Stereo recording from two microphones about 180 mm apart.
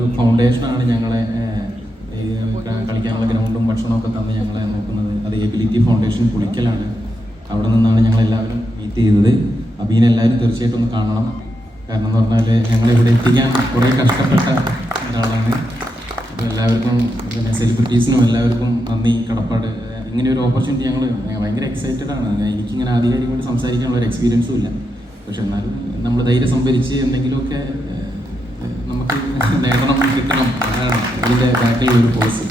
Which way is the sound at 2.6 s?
25° right (ahead or behind).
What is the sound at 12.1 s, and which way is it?
A man's voice, 25° right (ahead or behind).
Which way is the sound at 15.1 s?
20° right (ahead or behind).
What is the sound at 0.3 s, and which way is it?
A man's voice, 25° right (ahead or behind).